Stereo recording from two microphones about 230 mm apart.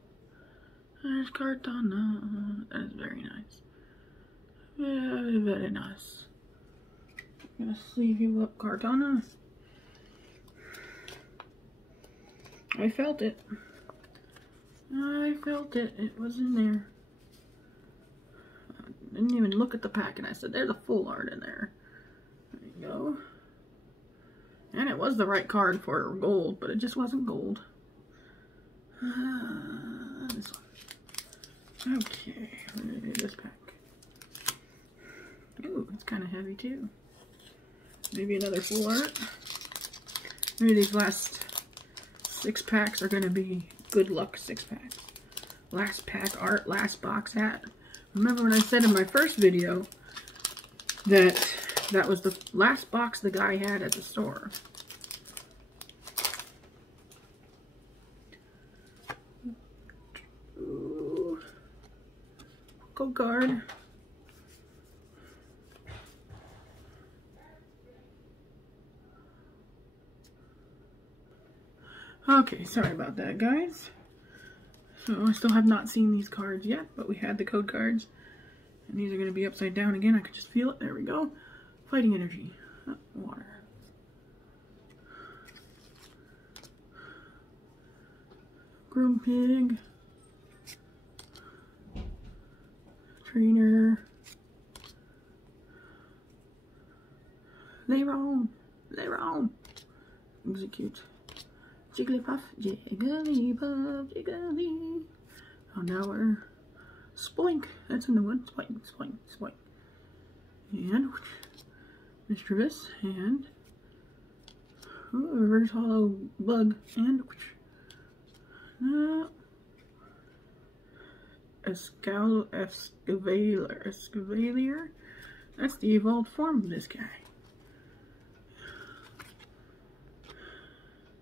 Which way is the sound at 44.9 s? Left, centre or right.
Left.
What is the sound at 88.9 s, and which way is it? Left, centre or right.
Speech, centre.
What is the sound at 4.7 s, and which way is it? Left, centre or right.
A woman's voice, centre.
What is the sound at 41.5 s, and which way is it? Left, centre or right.
Tearing, centre.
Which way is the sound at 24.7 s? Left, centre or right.
Centre.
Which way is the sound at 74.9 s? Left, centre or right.
Centre.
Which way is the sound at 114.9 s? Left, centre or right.
Centre.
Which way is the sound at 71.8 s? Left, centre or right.
Centre.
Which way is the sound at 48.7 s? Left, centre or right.
Centre.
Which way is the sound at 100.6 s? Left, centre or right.
Centre.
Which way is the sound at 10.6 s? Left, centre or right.
Centre.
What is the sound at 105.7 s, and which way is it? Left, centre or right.
Speech, centre.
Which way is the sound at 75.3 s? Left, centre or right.
Centre.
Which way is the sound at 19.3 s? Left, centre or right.
Centre.